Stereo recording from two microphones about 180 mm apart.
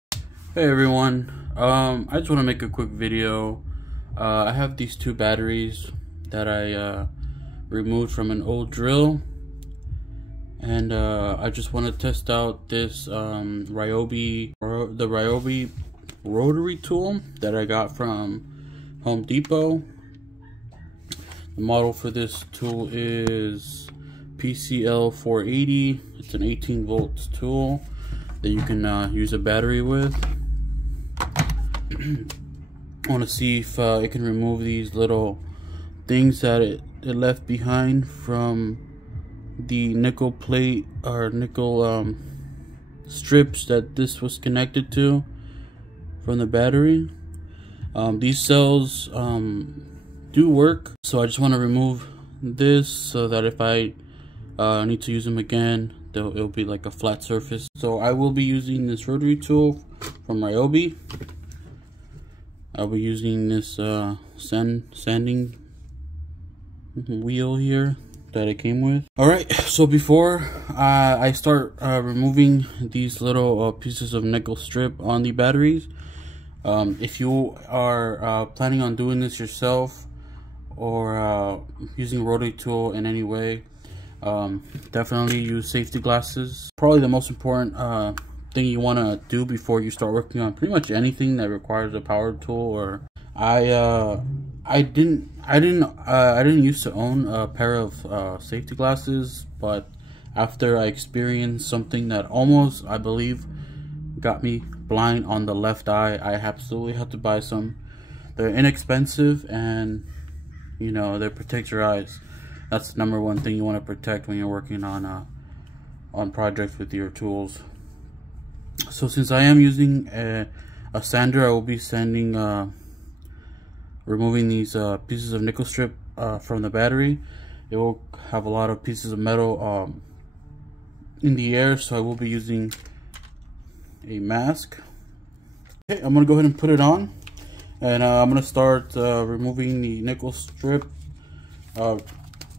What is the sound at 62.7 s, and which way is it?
Speech, 25° right (ahead or behind).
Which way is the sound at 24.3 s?
20° right (ahead or behind).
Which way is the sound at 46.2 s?
25° right (ahead or behind).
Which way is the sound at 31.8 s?
30° right (ahead or behind).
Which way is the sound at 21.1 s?
30° right (ahead or behind).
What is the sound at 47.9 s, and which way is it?
Speech, 30° right (ahead or behind).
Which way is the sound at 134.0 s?
20° right (ahead or behind).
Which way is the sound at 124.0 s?
20° right (ahead or behind).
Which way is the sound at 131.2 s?
20° right (ahead or behind).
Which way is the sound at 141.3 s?
30° right (ahead or behind).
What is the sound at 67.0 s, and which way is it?
Speech, 30° right (ahead or behind).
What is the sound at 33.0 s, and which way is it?
Speech, 20° right (ahead or behind).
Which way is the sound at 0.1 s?
15° right (ahead or behind).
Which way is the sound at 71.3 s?
15° right (ahead or behind).